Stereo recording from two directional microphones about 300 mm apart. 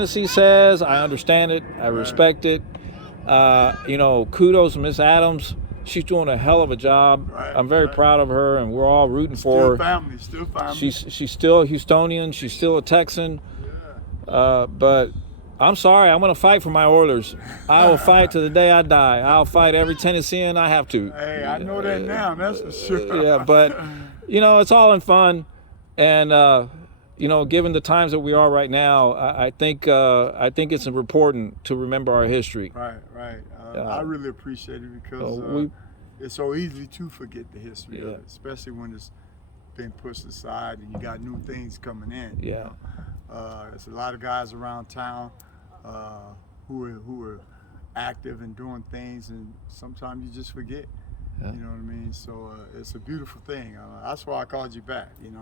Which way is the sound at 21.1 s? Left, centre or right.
Centre.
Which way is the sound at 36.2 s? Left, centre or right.
Centre.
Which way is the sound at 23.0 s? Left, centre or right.
Centre.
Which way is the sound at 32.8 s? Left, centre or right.
Centre.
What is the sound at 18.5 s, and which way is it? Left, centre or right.
Speech, centre.